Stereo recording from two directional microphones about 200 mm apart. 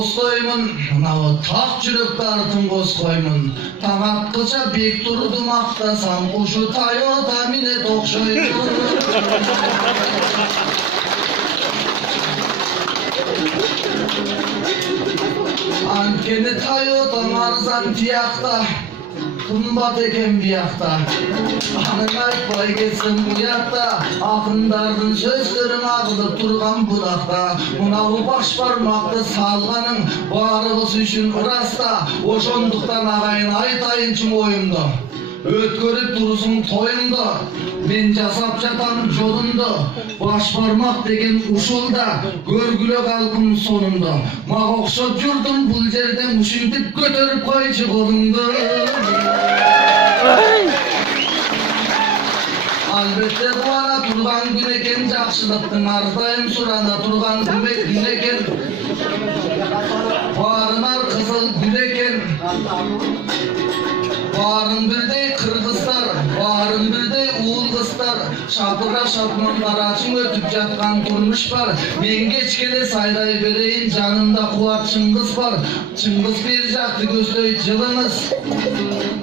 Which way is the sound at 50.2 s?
20° left (ahead or behind).